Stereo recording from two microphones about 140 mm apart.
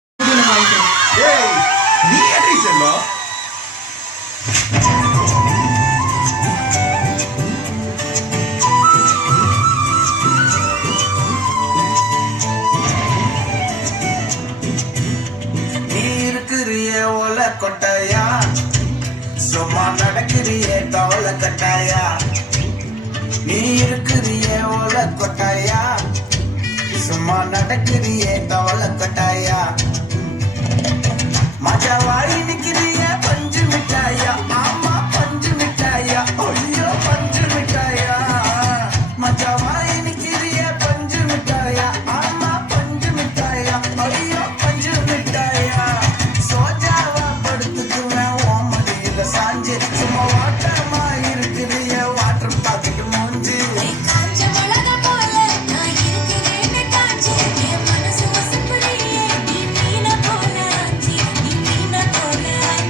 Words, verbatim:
கொட்டாயா சும்மா நடக்கிறிய தவள கட்டாயா நீ இருக்கிறிய ஓல கொட்டாயா சும்மா நடக்கிறிய தவள கட்டாயா மஜாவாய் நிக்கிறிய பஞ்சு மிட்டாயா ஆமா பஞ்சு மிட்டாயா ஐயோ பஞ்சு மிட்டாயா மஜாவாய் நிக்கிறிய பஞ்சு மிட்டாயா ஆமா பஞ்சு மிட்டாயா ஐயோ பஞ்சு மிட்டாயா சோஜாவா படுத்துக்குவேன் ஓமடியில சாஞ்சு சும்மா வாட்டமா இருக்கிறிய வாட்டர் பாக்கெட் மூஞ்சி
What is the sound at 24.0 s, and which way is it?
Music, 25° left (ahead or behind).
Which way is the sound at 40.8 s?
10° left (ahead or behind).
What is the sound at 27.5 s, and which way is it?
Music, 25° left (ahead or behind).